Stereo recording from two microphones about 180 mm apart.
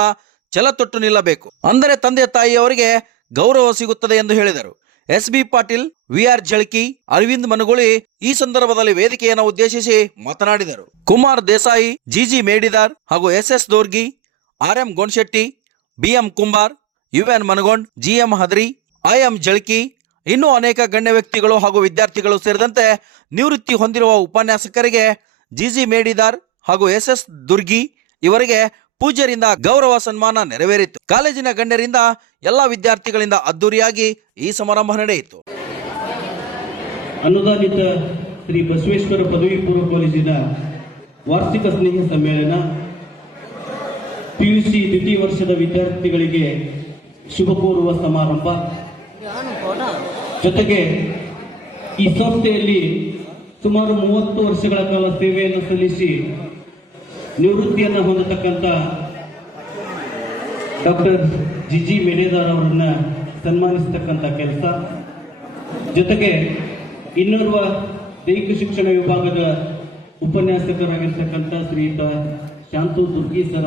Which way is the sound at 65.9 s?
45° left (ahead or behind).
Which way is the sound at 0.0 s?
55° right (ahead or behind).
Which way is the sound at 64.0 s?
45° left (ahead or behind).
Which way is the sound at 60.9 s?
45° left (ahead or behind).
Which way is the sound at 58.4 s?
50° left (ahead or behind).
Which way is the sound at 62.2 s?
40° left (ahead or behind).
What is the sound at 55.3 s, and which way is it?
A man's voice, 45° left (ahead or behind).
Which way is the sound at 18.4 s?
65° right (ahead or behind).